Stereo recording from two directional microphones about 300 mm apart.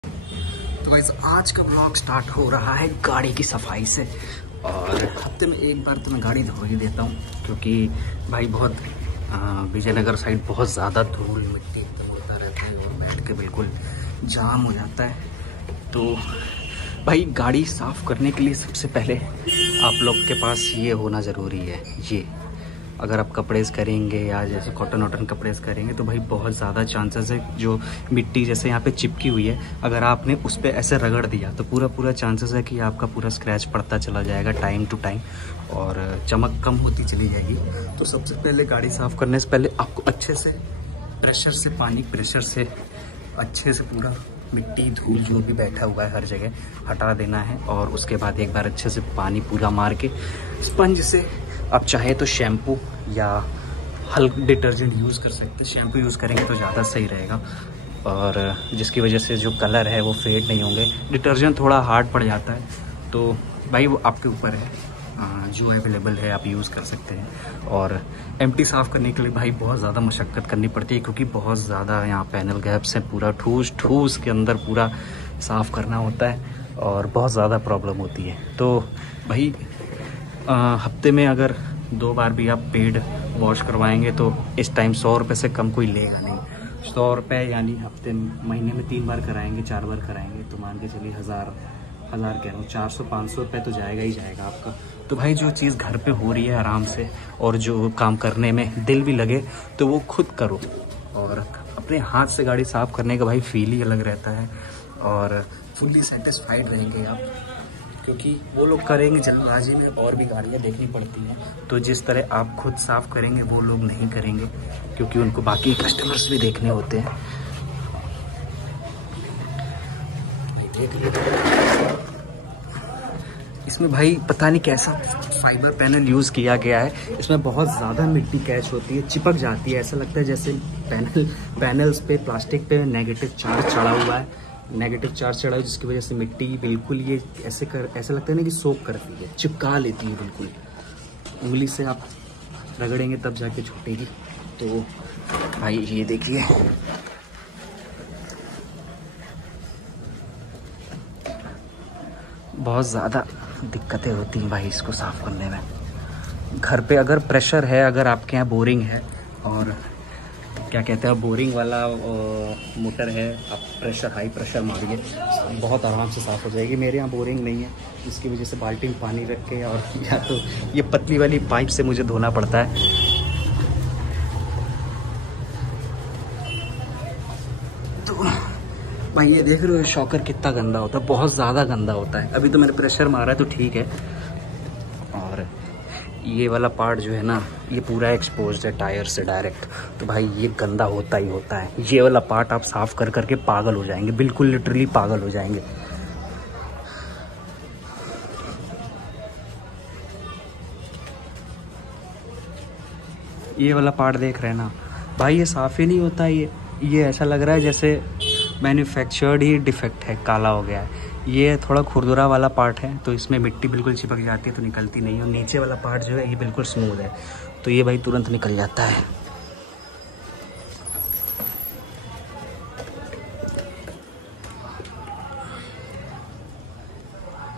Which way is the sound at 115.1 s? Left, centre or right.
Centre.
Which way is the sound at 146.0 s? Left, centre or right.
Centre.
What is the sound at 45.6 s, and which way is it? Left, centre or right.
A man's voice, centre.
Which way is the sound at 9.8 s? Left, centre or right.
Centre.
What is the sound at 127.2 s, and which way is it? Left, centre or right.
Speech, centre.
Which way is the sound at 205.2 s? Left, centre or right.
Centre.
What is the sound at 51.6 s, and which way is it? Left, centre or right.
Speech, centre.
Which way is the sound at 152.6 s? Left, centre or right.
Centre.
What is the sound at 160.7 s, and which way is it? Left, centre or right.
A man's voice, centre.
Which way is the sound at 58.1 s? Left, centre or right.
Centre.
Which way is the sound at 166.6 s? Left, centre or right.
Right.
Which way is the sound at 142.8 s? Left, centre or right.
Centre.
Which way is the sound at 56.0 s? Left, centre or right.
Centre.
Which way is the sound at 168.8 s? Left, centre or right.
Centre.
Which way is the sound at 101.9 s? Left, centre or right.
Centre.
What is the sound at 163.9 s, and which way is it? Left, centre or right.
Speech, centre.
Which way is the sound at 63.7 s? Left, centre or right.
Centre.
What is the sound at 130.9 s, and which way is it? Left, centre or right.
Speech, centre.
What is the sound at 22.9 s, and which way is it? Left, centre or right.
Speech, centre.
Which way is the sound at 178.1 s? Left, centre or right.
Centre.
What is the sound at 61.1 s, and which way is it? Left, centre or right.
Speech, centre.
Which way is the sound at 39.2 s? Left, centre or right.
Centre.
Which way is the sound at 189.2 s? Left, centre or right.
Centre.